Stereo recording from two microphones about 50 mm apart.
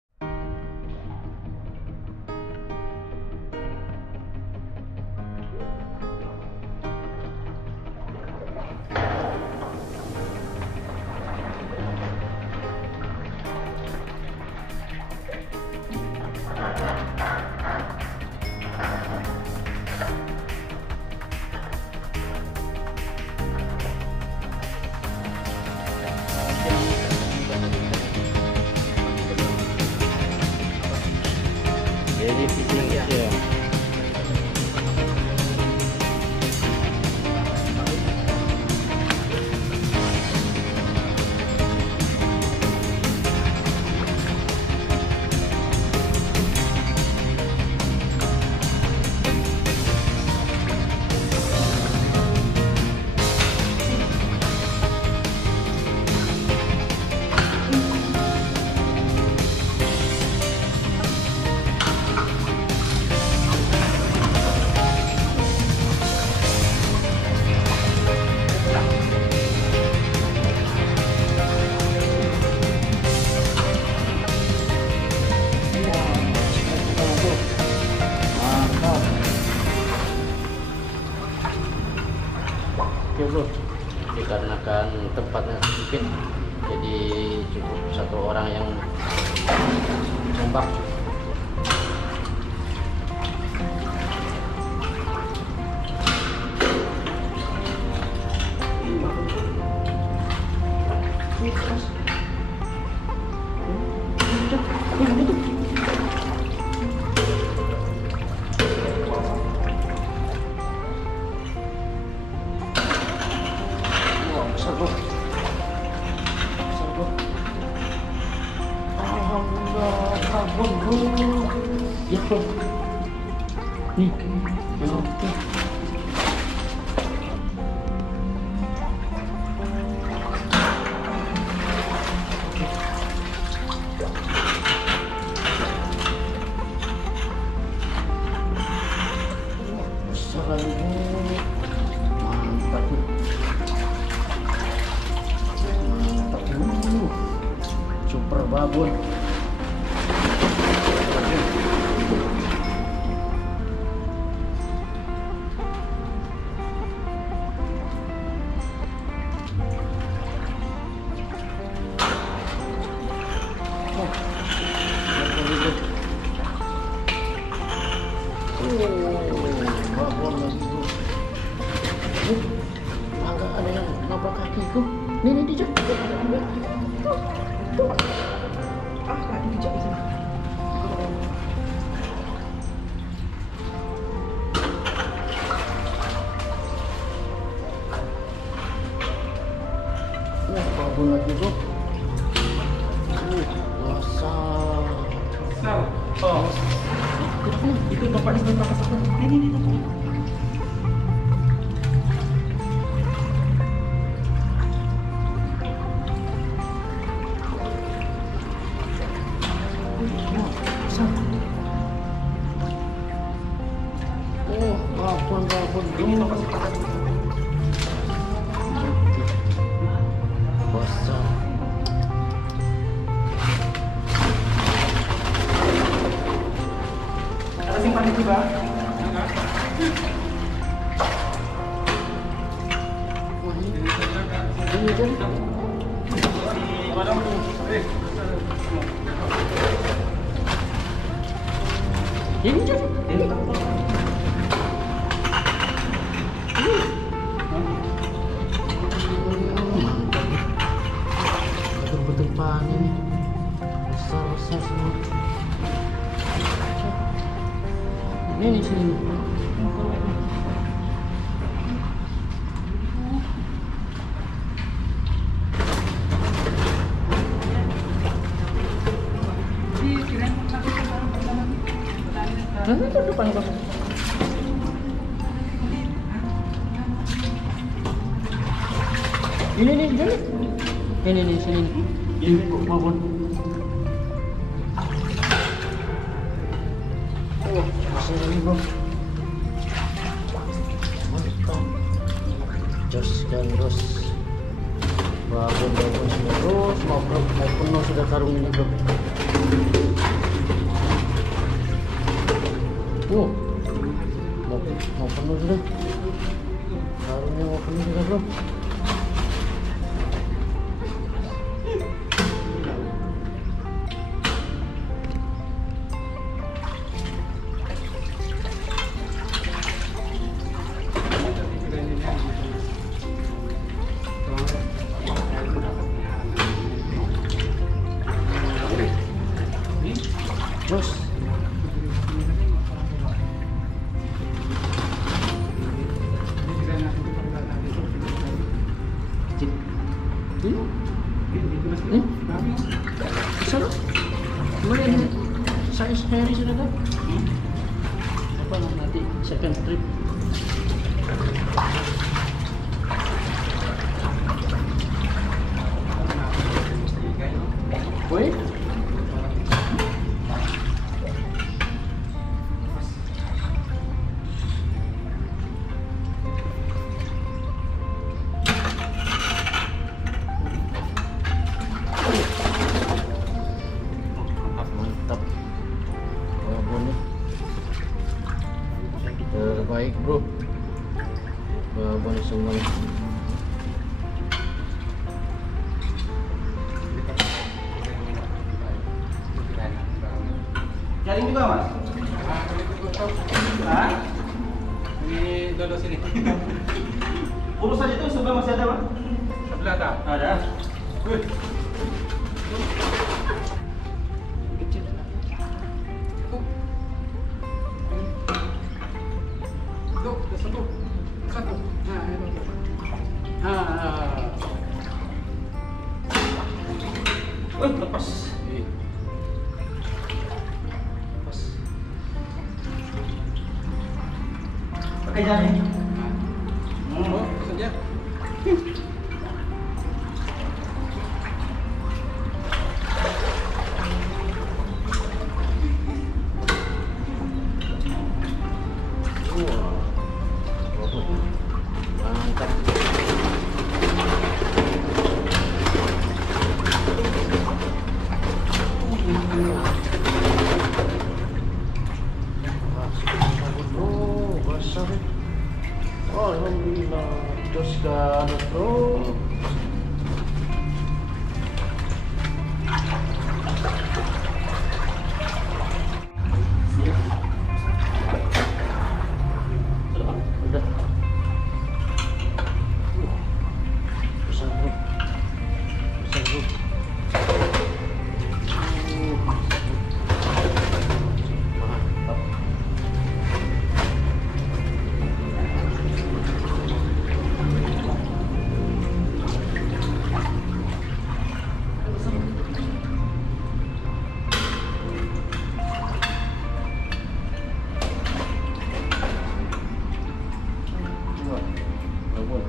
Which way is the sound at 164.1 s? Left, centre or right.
Centre.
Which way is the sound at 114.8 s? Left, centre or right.
Centre.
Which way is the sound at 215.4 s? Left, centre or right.
Right.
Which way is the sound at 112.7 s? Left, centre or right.
Right.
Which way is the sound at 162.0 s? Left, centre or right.
Right.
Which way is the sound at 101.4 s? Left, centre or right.
Right.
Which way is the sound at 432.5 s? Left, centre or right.
Right.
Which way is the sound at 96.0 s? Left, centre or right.
Right.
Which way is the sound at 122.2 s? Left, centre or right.
Right.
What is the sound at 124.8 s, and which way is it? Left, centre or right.
Speech, centre.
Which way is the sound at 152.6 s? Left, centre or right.
Centre.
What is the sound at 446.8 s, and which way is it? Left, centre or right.
Music, right.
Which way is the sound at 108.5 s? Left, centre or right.
Centre.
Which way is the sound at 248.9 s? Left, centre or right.
Centre.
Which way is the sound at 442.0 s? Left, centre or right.
Centre.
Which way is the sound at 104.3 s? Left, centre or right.
Right.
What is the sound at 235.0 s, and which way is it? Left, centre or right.
Music, right.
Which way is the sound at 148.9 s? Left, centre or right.
Centre.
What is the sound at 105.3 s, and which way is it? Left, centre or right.
Music, right.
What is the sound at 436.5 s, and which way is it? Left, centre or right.
Tick-tock, centre.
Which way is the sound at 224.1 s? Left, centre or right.
Centre.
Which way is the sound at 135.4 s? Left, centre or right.
Centre.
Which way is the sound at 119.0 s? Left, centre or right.
Centre.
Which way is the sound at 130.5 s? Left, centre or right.
Right.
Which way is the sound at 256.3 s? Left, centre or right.
Centre.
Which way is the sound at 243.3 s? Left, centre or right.
Centre.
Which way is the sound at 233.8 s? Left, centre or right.
Centre.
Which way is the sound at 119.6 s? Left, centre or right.
Centre.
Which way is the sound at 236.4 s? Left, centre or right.
Centre.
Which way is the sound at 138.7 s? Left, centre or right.
Centre.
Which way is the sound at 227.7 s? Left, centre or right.
Right.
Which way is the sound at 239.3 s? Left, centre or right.
Centre.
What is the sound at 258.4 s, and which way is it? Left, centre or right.
Music, right.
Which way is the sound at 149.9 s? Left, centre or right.
Centre.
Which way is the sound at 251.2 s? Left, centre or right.
Centre.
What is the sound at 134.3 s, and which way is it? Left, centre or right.
Mechanisms, centre.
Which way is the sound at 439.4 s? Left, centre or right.
Centre.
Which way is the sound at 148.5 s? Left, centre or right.
Centre.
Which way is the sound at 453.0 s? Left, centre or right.
Right.